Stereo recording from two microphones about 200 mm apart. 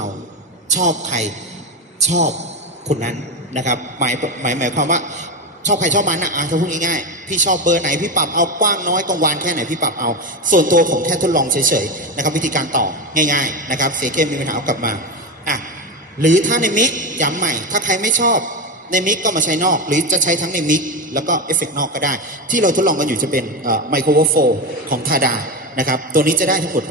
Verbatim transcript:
ชอบใครชอบคนนั้นนะครับหมายหมายหมายความว่าชอบใครชอบมันนะอ่ะถ้าพูดง่ายๆพี่ชอบเบอร์ไหนพี่ปรับเอากว้างน้อยกวางแค่ไหนพี่ปรับเอาส่วนตัวผมแค่ทดลองเฉยๆนะครับวิธีการต่อง่ายๆนะครับเสียเกมมีปัญหาเอากลับมาอ่ะหรือถ้าในมิกย้ำใหม่ถ้าใครไม่ชอบในมิกก็มาใช้นอกหรือจะใช้ทั้งในมิกแล้วก็เอฟเฟกต์นอกก็ได้ที่เราทดลองกันอยู่จะเป็นไมโครโฟนของทาดานะครับตัวนี้จะได้ทั้งหมด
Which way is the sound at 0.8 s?
35° right (ahead or behind).